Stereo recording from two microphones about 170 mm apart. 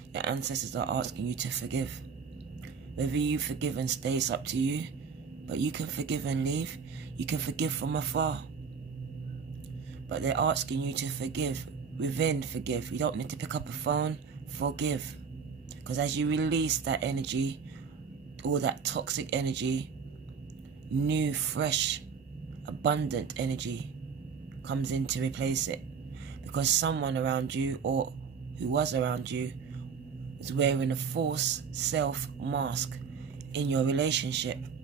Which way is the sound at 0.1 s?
90° right.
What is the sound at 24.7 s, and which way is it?
Speech, 90° right.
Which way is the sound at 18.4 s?
90° right.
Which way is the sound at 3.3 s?
90° right.